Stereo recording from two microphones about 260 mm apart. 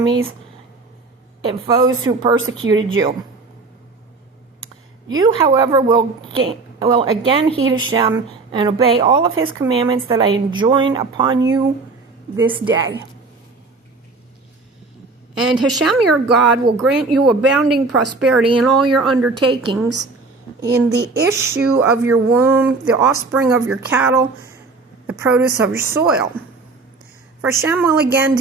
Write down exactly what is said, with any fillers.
and foes who persecuted you. You, however, will, gain, will again heed Hashem and obey all of his commandments that I enjoin upon you this day. And Hashem your God will grant you abounding prosperity in all your undertakings, in the issue of your womb, the offspring of your cattle, the produce of your soil. For Hashem will again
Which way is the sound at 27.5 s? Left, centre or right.
Centre.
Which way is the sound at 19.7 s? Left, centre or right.
Centre.